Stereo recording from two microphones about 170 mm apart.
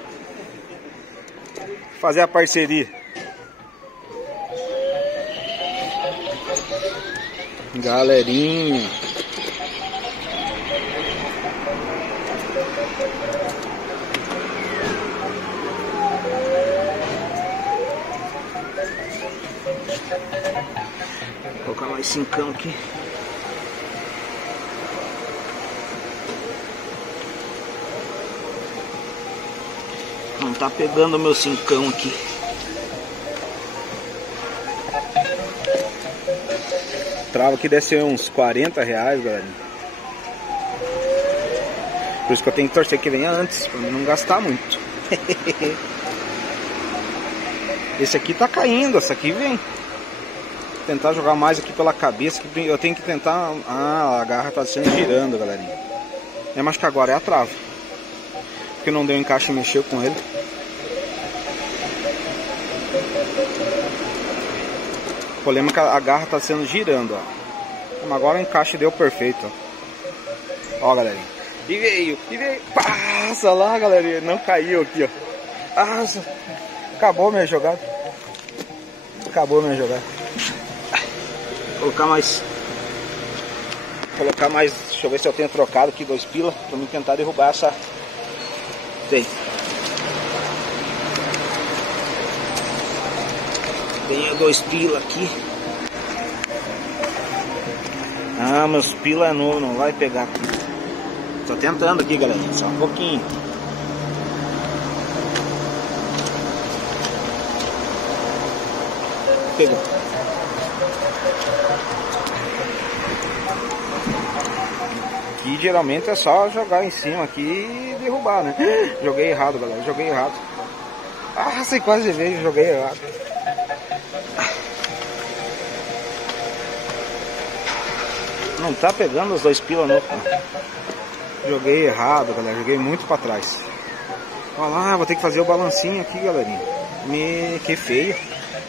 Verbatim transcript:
Fazer a parceria. Galerinha. Vou colocar mais cincão aqui. Não tá pegando o meu cincão aqui. Trava aqui deve ser uns quarenta reais, galera. Por isso que eu tenho que torcer que venha antes, pra não gastar muito. Esse aqui tá caindo, essa aqui vem. Vou tentar jogar mais aqui pela cabeça. Que eu tenho que tentar... Ah, a garra tá sendo girando, galerinha. É, mas que agora é a trava. Porque não deu encaixe e mexeu com ele. O problema é que a garra tá sendo girando, ó. Mas agora o encaixe deu perfeito, ó. Ó, galerinha. E veio, e veio. Passa lá, galerinha. Não caiu aqui, ó. Nossa. Acabou minha jogada. Acabou minha jogada. Vou colocar mais. Colocar mais. Deixa eu ver se eu tenho trocado aqui dois pila. Pra mim tentar derrubar essa. Tem. Tenho dois pila aqui. Ah, meus pila é novo, não vai pegar aqui. Tô tentando aqui, galera. Só um pouquinho. Pegou. E geralmente é só jogar em cima aqui e derrubar, né? Joguei errado, galera. Joguei errado. Ah, sei quase veio, joguei errado. Não tá pegando os dois pila não. Joguei errado, galera. Joguei muito pra trás. Olha lá, vou ter que fazer o balancinho aqui, galerinha. Me... Que feio.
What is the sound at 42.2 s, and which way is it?
Speech, 15° right (ahead or behind).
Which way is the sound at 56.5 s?
10° right (ahead or behind).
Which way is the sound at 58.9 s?
10° right (ahead or behind).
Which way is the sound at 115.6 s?
10° right (ahead or behind).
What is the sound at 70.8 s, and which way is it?
Speech, 15° right (ahead or behind).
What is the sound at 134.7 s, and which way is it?
Speech, 15° right (ahead or behind).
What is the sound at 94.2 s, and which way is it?
Speech, 35° right (ahead or behind).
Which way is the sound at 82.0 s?
15° left (ahead or behind).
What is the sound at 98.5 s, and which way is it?
Speech, 15° right (ahead or behind).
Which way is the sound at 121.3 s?
5° right (ahead or behind).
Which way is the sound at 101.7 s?
20° right (ahead or behind).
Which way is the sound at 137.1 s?
15° right (ahead or behind).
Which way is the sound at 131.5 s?
15° right (ahead or behind).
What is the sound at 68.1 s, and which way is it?
Speech, 10° right (ahead or behind).